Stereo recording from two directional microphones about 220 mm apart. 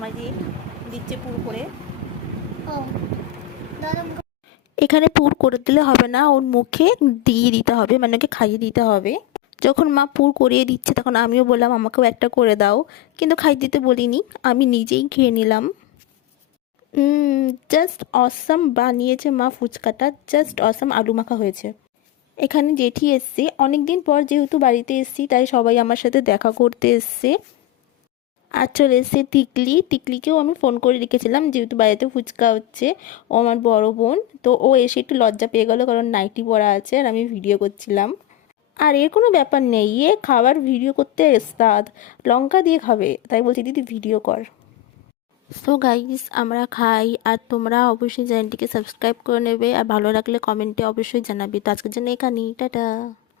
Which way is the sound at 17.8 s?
40° left (ahead or behind).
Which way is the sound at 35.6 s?
35° left (ahead or behind).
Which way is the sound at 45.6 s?
40° left (ahead or behind).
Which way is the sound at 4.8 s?
55° left (ahead or behind).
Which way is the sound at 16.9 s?
35° left (ahead or behind).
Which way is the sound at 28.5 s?
40° left (ahead or behind).